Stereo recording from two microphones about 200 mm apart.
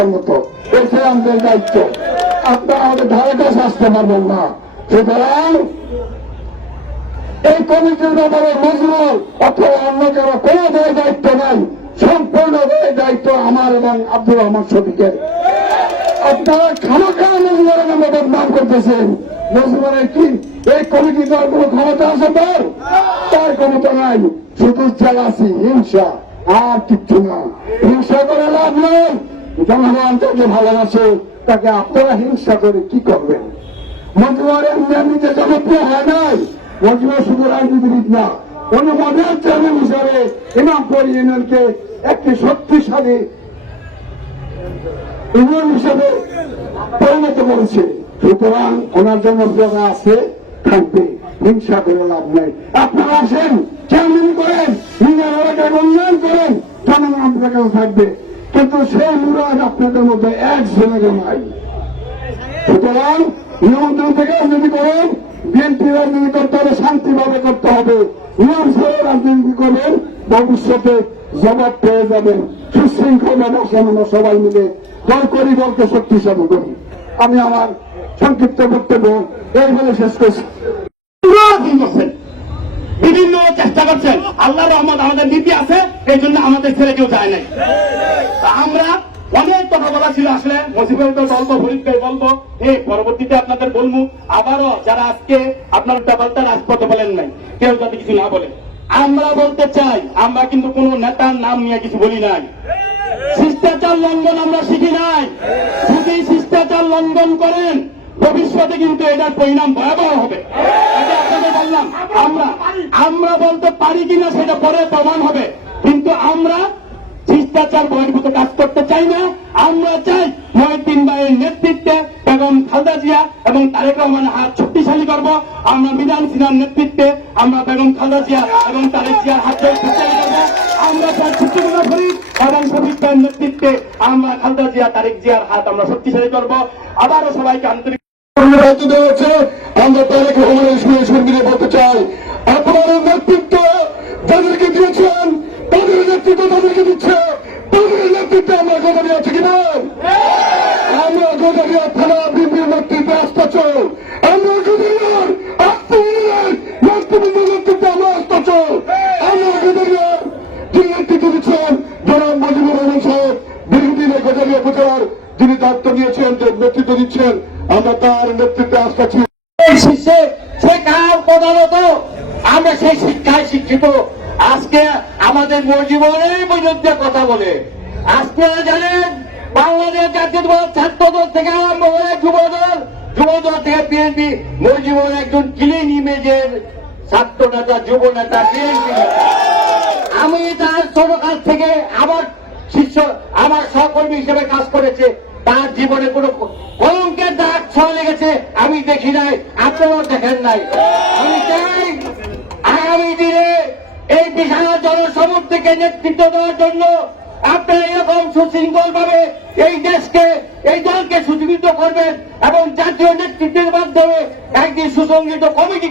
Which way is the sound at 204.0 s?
30° right (ahead or behind).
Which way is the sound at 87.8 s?
60° right (ahead or behind).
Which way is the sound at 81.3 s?
Centre (ahead or behind).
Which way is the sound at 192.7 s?
35° right (ahead or behind).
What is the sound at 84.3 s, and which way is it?
Speech, 45° right (ahead or behind).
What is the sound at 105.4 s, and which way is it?
Speech, 55° right (ahead or behind).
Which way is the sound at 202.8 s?
30° right (ahead or behind).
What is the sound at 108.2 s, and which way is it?
Speech, 30° right (ahead or behind).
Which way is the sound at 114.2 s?
35° right (ahead or behind).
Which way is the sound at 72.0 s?
35° right (ahead or behind).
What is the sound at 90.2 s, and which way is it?
Speech, 45° right (ahead or behind).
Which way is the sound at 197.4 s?
30° right (ahead or behind).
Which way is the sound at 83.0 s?
40° right (ahead or behind).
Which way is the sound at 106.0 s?
30° right (ahead or behind).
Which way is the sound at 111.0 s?
55° right (ahead or behind).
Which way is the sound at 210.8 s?
30° right (ahead or behind).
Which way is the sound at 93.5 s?
35° right (ahead or behind).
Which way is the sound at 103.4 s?
35° right (ahead or behind).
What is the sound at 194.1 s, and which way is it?
A man's voice, 30° right (ahead or behind).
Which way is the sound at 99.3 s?
30° right (ahead or behind).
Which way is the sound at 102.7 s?
55° right (ahead or behind).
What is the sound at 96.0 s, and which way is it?
Speech, 40° right (ahead or behind).